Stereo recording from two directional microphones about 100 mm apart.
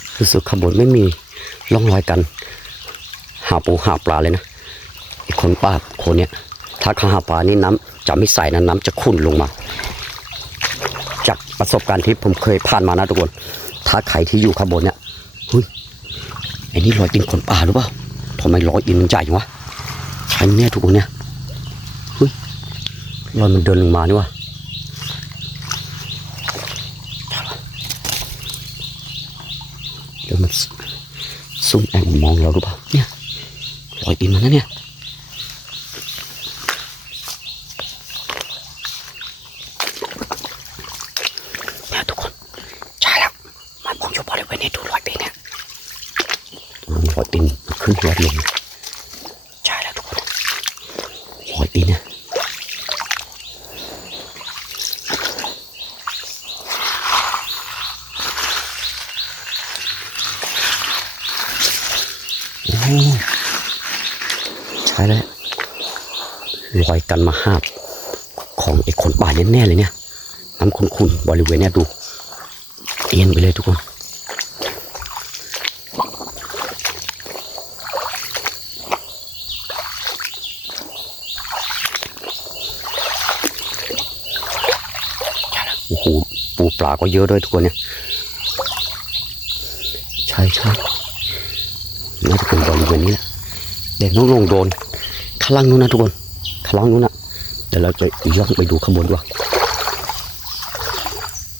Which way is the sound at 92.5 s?
15° left (ahead or behind).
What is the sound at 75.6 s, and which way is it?
Rowboat, 15° left (ahead or behind).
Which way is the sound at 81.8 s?
15° left (ahead or behind).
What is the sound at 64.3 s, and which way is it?
Bird, 5° left (ahead or behind).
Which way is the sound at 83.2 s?
15° left (ahead or behind).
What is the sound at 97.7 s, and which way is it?
Speech, 60° right (ahead or behind).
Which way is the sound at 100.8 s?
20° left (ahead or behind).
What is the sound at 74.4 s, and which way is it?
Rowboat, 25° left (ahead or behind).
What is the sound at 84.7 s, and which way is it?
Trickle, 15° left (ahead or behind).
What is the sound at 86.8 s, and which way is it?
Speech, 5° right (ahead or behind).